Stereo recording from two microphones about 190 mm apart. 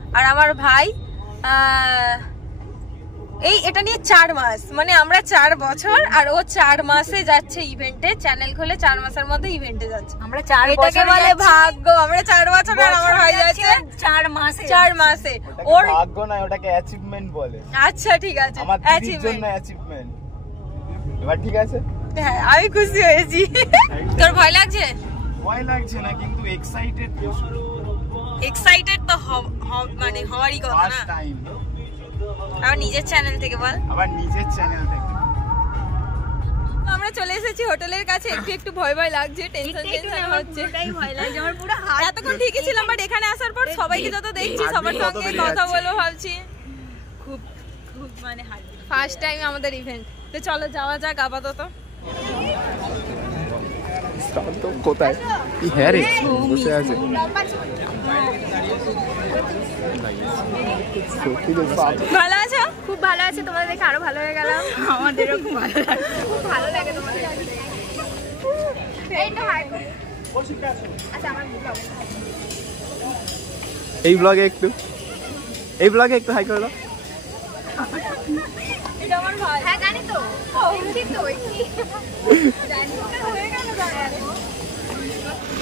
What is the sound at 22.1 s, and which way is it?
Speech, 15° right (ahead or behind).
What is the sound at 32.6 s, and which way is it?
Speech, 5° right (ahead or behind).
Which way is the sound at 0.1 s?
15° right (ahead or behind).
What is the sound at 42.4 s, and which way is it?
Speech, 5° left (ahead or behind).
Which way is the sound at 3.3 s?
15° right (ahead or behind).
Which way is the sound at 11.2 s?
15° right (ahead or behind).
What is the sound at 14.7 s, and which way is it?
Speech, 20° right (ahead or behind).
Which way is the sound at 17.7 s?
15° right (ahead or behind).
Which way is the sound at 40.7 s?
35° right (ahead or behind).